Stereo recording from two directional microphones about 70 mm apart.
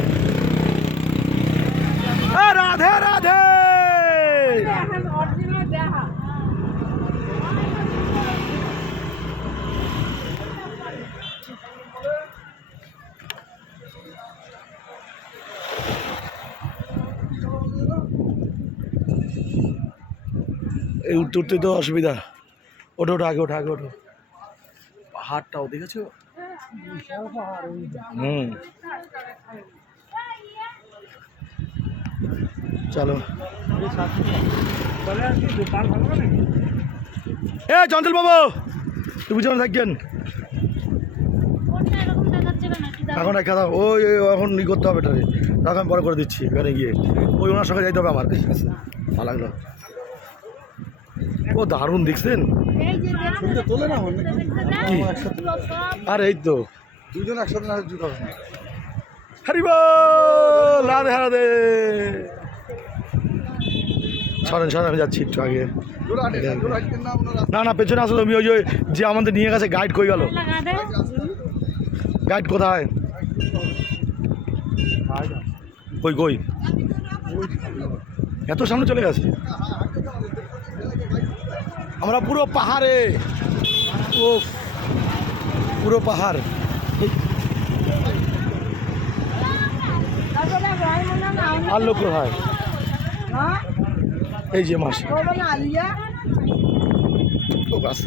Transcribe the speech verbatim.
রাধে রাধে। এই উঠতে তো অসুবিধা। ওঠো ওঠো আগে ওঠো আগে ওঠো। পাহাড়টাও দেখেছো? হুম চলো। এ চঞ্চল বাবু তুমি যেমন থাকবেন এখন একটা দাও। ওই এখন ই করতে হবে এটারে, রাখ আমি পরে করে দিচ্ছি। এখানে গিয়ে ওই ওনার সঙ্গে যাইতে হবে আমার। ভালো লাগলো। ও দারুণ দেখছেন। তোলে না আর এই তো দুজন একসাথে না জুতো। হরি বল রাধে রাধে। সরেন সরেন আমি যাচ্ছি একটু আগে। না না পেছনে আসলে আমি ওই যে আমাদের নিয়ে গেছে গাইড কই গেল? গাইড কোথায়? কই কই এত সামনে চলে গেছে? আমরা পুরো পাহাড়ে। ও পুরো পাহাড়। আর লোক কোথায়? এই যে মাস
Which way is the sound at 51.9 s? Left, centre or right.
Left.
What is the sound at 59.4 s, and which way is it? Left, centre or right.
Speech, centre.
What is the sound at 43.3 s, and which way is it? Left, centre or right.
Speech, left.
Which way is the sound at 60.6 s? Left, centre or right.
Centre.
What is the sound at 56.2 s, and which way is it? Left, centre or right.
A man's voice, centre.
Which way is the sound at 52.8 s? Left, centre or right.
Centre.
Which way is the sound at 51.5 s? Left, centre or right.
Left.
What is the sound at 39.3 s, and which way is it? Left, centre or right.
Speech, left.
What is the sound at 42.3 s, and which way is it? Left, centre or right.
Speech, centre.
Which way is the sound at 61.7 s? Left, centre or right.
Right.